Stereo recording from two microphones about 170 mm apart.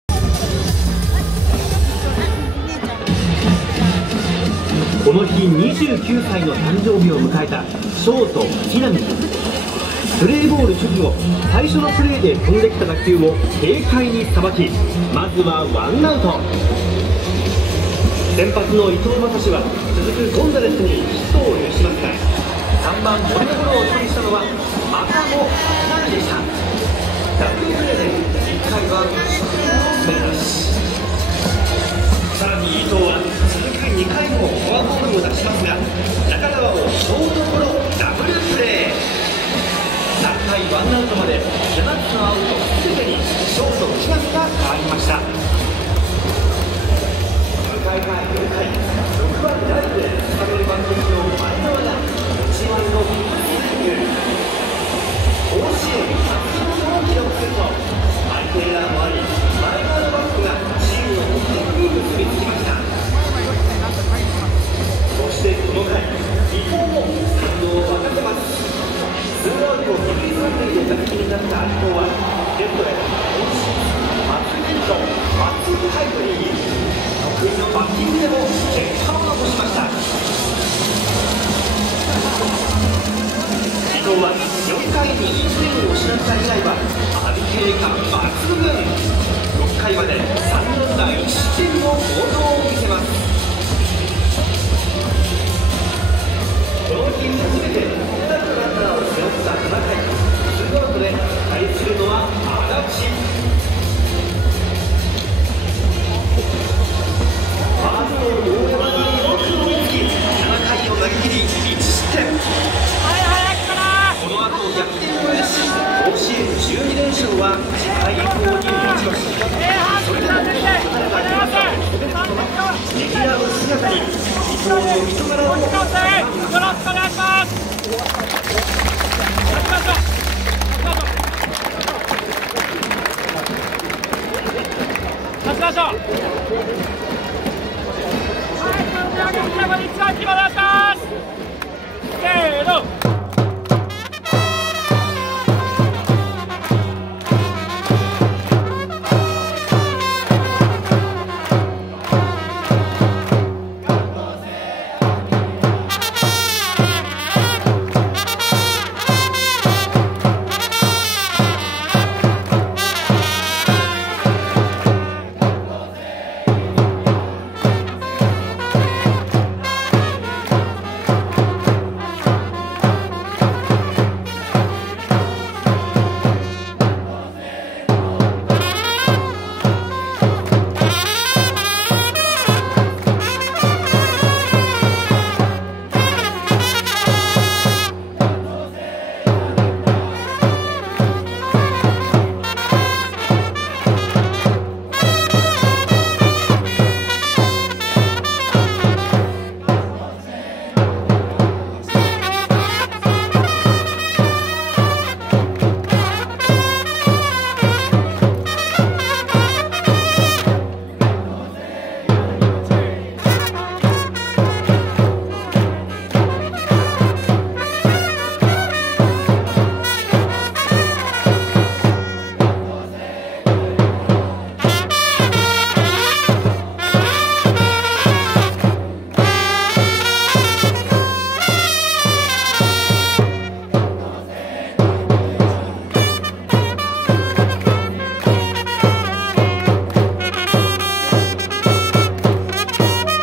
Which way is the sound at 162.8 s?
Centre (ahead or behind).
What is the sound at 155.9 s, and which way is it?
Music, centre (ahead or behind).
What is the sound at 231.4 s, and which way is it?
Music, 5° right (ahead or behind).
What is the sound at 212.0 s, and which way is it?
Drum, 5° right (ahead or behind).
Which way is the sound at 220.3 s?
10° left (ahead or behind).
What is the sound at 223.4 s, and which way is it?
Music, 5° right (ahead or behind).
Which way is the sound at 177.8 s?
20° right (ahead or behind).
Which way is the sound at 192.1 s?
15° right (ahead or behind).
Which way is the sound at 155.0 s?
20° right (ahead or behind).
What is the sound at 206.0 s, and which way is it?
Music, 10° right (ahead or behind).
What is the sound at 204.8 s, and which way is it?
Music, 10° right (ahead or behind).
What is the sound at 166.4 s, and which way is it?
Music, 15° right (ahead or behind).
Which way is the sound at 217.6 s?
10° left (ahead or behind).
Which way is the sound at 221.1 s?
15° left (ahead or behind).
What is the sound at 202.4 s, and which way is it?
Music, 10° right (ahead or behind).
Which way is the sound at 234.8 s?
20° right (ahead or behind).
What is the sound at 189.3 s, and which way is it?
Drum, 15° right (ahead or behind).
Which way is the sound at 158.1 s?
Centre (ahead or behind).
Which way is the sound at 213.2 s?
15° left (ahead or behind).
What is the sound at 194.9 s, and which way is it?
Music, 5° left (ahead or behind).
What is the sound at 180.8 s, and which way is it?
Music, 5° right (ahead or behind).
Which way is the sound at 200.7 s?
15° right (ahead or behind).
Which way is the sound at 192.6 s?
10° left (ahead or behind).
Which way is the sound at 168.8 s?
10° left (ahead or behind).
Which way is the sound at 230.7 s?
15° right (ahead or behind).